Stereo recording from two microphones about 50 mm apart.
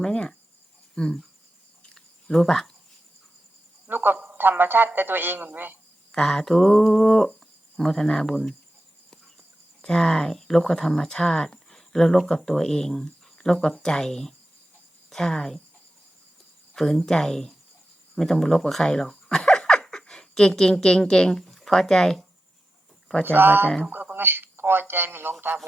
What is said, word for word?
ไหมเนี่ยอืมรู้ป่ะลูกกับธรรมชาติแต่ตัวเองเหมือนไหมสาธุโมทนาบุญใช่ลบกับธรรมชาติแล้วลบกับตัวเองลบกับใจใช่ฝืนใจไม่ต้องไปลบกับใครหรอก เก่งเก่งเก่งเก่งพอใจพอใจพอใจพอใจไม่ลงตา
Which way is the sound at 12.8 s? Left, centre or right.
Centre.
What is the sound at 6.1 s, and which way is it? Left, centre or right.
Speech, centre.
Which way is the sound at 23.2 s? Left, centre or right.
Right.